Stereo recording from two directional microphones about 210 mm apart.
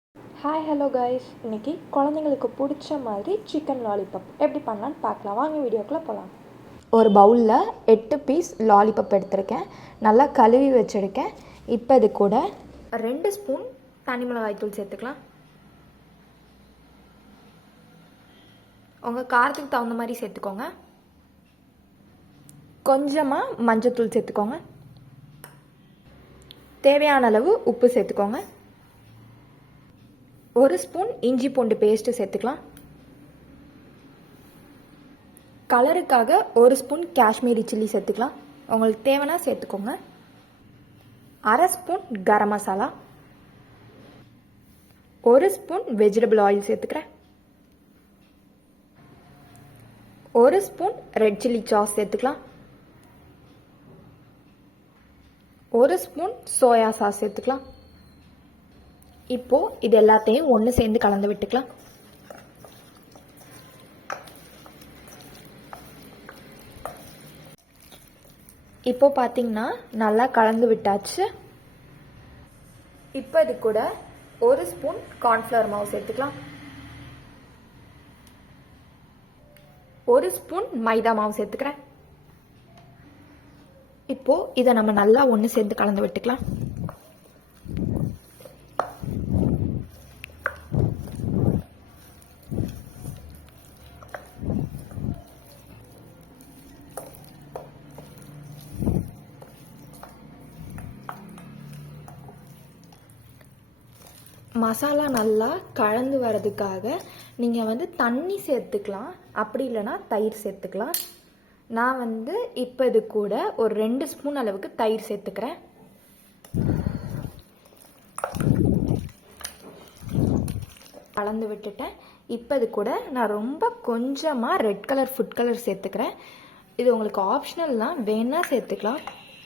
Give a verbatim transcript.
Hi hello guys, இன்றைக்கி குழந்தைங்களுக்கு பிடிச்ச மாதிரி சிக்கன் லாலிபப் எப்படி பண்ணலான்னு பார்க்கலாம். வாங்க வீடியோக்குள்ளே போகலாம். ஒரு பவுலில் எட்டு பீஸ் லாலிபப் எடுத்திருக்கேன், நல்லா கழுவி வச்சுருக்கேன். இப்போ இது கூட ரெண்டு ஸ்பூன் தனி மிளகாய் தூள் சேர்த்துக்கலாம். உங்கள் காரத்துக்கு தகுந்த மாதிரி சேர்த்துக்கோங்க. கொஞ்சமாக மஞ்சத்தூள் சேர்த்துக்கோங்க. தேவையான அளவு உப்பு சேர்த்துக்கோங்க. ஒரு ஸ்பூன் இஞ்சி பூண்டு பேஸ்ட்டு சேர்த்துக்கலாம். கலருக்காக ஒரு ஸ்பூன் காஷ்மீரி சில்லி சேர்த்துக்கலாம். உங்களுக்கு தேவைன்னா சேர்த்துக்கோங்க. அரை ஸ்பூன் கரம் மசாலா, ஒரு ஸ்பூன் வெஜிடபிள் ஆயில் சேர்த்துக்கிறேன். ஒரு ஸ்பூன் ரெட் சில்லி சாஸ் சேர்த்துக்கலாம். ஒரு ஸ்பூன் சோயா சாஸ் சேர்த்துக்கலாம். இப்போது இது எல்லாத்தையும் ஒன்று சேர்ந்து கலந்து விட்டுக்கலாம். இப்போது பார்த்தீங்கன்னா நல்லா கலந்து விட்டாச்சு. இப்போ இது கூட ஒரு ஸ்பூன் கார்ன்ஃப்ளவர் மாவு சேர்த்துக்கலாம். ஒரு ஸ்பூன் மைதா மாவு சேர்த்துக்கிறேன். இப்போது இதை நம்ம நல்லா ஒன்று சேர்ந்து கலந்து விட்டுக்கலாம். மசாலா நல்லா கலந்து வர்றதுக்காக நீங்கள் வந்து தண்ணி சேர்த்துக்கலாம், அப்படி இல்லைன்னா தயிர் சேர்த்துக்கலாம். நான் வந்து இப்போ இது கூட ஒரு ரெண்டு ஸ்பூன் அளவுக்கு தயிர் சேர்த்துக்கிறேன். கலந்து விட்டுட்டேன். இப்போ இது கூட நான் ரொம்ப கொஞ்சமாக ரெட் கலர் ஃபுட் கலர் சேர்த்துக்கிறேன். இது உங்களுக்கு ஆப்ஷனல் தான், வேணால் சேர்த்துக்கலாம்.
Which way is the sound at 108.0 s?
30° left (ahead or behind).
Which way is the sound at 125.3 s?
30° left (ahead or behind).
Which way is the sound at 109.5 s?
10° right (ahead or behind).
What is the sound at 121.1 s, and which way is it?
A woman's voice, 20° left (ahead or behind).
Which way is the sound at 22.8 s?
20° right (ahead or behind).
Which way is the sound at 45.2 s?
5° right (ahead or behind).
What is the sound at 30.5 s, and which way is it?
A woman's voice, 5° right (ahead or behind).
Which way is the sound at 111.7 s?
5° left (ahead or behind).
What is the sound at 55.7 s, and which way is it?
A woman's voice, centre (ahead or behind).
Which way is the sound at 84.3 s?
30° left (ahead or behind).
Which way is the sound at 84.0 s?
20° left (ahead or behind).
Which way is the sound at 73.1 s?
10° right (ahead or behind).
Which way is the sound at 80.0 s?
10° right (ahead or behind).